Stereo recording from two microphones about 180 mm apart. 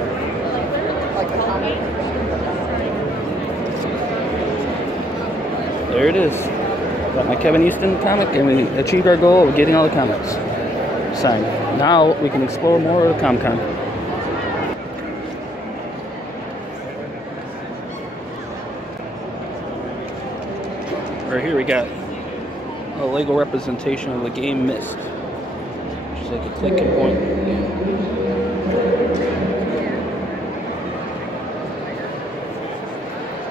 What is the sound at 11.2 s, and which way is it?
Speech, 20° left (ahead or behind).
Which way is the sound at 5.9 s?
5° left (ahead or behind).